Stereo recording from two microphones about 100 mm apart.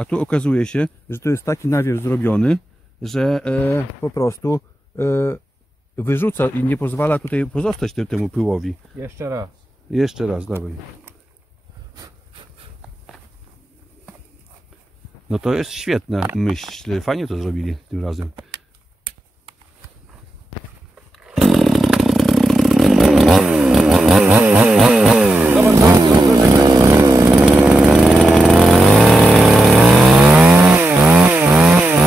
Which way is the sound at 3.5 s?
15° left (ahead or behind).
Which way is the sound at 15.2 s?
5° right (ahead or behind).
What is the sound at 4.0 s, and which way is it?
Speech, 30° left (ahead or behind).